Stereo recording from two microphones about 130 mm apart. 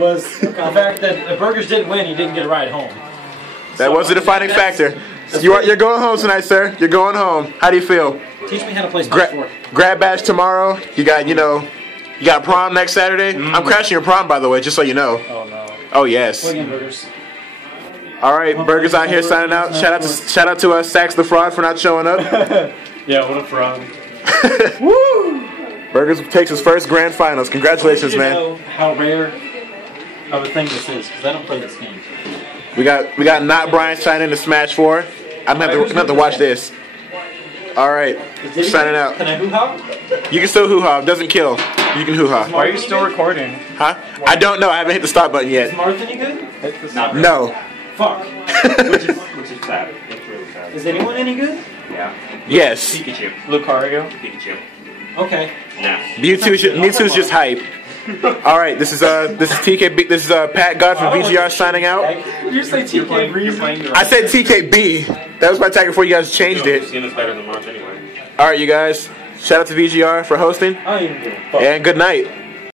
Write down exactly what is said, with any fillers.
was the fact that Burgers didn't win, he didn't get a ride home. That so, was the defining factor. You are, you're going home tonight, sir. You're going home. How do you feel? Teach me how to play Smash four. Grad bash tomorrow. You got, you know, you got prom next Saturday. Mm. I'm crashing your prom, by the way, just so you know. Oh no. Oh yes. Play again, Burgers. All right, Burgers out here signing out. Shout out to shout out to uh, Sax the Fraud for not showing up. Yeah, what a fraud. Woo! Burgers takes his first grand finals. Congratulations, man. Know how rare of a thing this is, because I don't play this game. We got we got Not Brian signing into Smash four. I'm gonna have to, have to watch this. All right, signing out. Can I hoo-ha? You can still hoo-ha. It doesn't kill. You can hoo-ha. Why are you still recording? Huh? I don't know. I haven't hit the stop button yet. Is Marth any good? Hit the stop button. No. Fuck. which is which is bad. It's really bad. Is anyone any good? Yeah. Yes. Pikachu. Lucario. Pikachu. Okay. Nah. Mewtwo's just, Mewtwo's just hype. All right, this is uh, this is T K B. This is uh, Pat God from V G R signing out. Did you say T K B? I said T K B. That was my tag before you guys changed it. Better than Marth anyway. All right, you guys. Shout out to V G R for hosting. And good night.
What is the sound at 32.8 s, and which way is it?
A man's voice, 15° right (ahead or behind).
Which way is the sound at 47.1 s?
20° right (ahead or behind).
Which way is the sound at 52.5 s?
Centre (ahead or behind).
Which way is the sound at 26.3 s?
15° right (ahead or behind).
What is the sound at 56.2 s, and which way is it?
Speech, 10° right (ahead or behind).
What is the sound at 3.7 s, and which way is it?
A man's voice, 5° right (ahead or behind).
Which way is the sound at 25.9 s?
Centre (ahead or behind).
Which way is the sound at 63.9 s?
15° right (ahead or behind).